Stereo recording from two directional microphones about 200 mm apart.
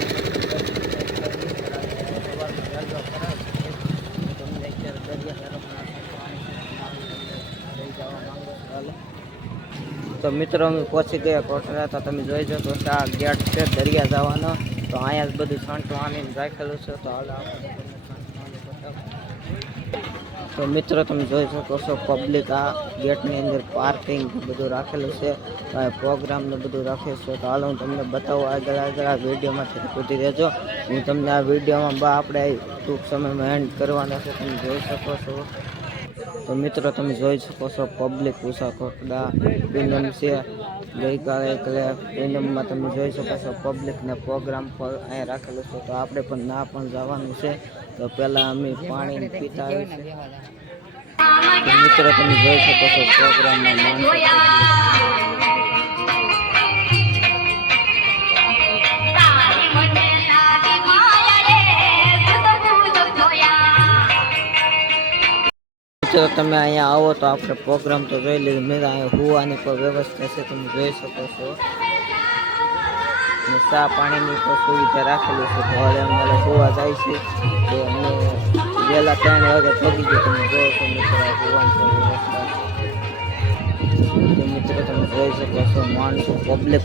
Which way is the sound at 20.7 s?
25° right (ahead or behind).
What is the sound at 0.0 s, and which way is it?
Vehicle, 55° right (ahead or behind).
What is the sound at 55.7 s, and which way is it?
Music, 35° left (ahead or behind).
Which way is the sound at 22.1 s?
25° right (ahead or behind).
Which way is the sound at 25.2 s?
15° right (ahead or behind).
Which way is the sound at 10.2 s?
10° right (ahead or behind).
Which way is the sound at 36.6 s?
20° right (ahead or behind).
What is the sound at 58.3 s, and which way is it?
Music, 75° left (ahead or behind).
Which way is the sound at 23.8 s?
25° right (ahead or behind).